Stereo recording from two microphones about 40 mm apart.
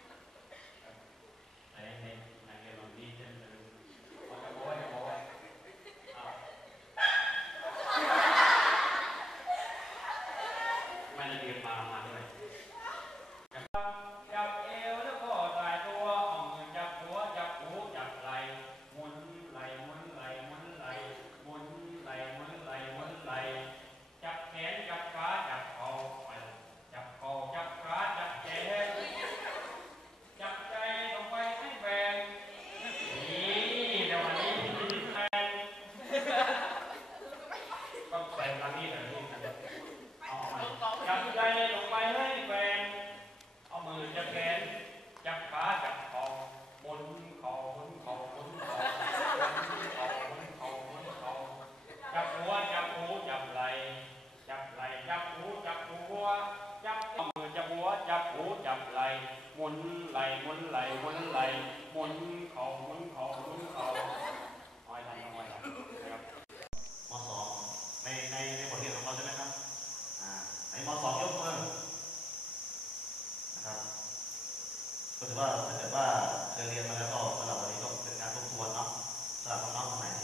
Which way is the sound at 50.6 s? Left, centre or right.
Centre.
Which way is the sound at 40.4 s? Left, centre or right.
Left.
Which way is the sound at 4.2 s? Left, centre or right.
Centre.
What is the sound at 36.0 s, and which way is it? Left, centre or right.
Chuckle, centre.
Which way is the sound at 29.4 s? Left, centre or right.
Centre.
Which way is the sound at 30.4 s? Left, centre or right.
Centre.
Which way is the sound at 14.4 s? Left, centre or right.
Centre.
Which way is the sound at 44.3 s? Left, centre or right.
Centre.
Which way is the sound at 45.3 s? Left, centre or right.
Centre.